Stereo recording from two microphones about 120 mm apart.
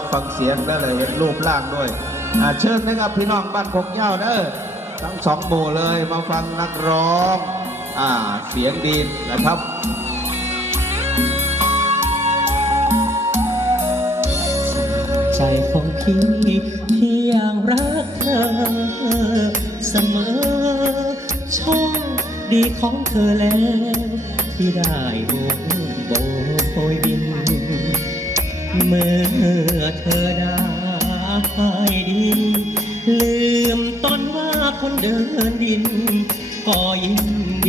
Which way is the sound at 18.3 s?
20° right (ahead or behind).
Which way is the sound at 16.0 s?
85° right.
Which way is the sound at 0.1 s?
20° right (ahead or behind).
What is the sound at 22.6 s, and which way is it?
Music, 25° right (ahead or behind).